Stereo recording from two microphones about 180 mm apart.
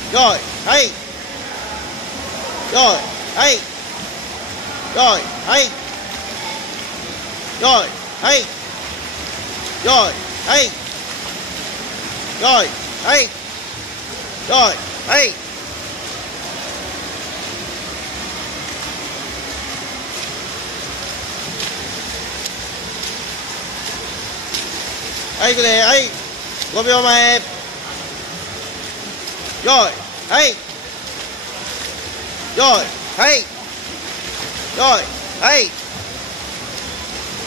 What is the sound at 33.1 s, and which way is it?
Speech, 10° left (ahead or behind).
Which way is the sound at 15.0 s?
10° left (ahead or behind).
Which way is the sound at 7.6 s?
25° left (ahead or behind).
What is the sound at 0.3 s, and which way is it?
Speech, 20° left (ahead or behind).